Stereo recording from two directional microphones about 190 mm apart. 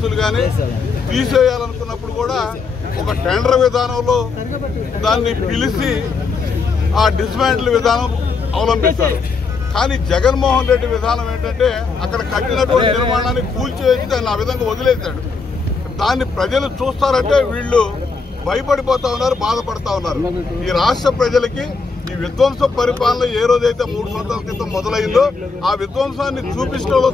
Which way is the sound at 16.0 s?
Centre (ahead or behind).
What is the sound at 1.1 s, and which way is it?
A man's voice, centre (ahead or behind).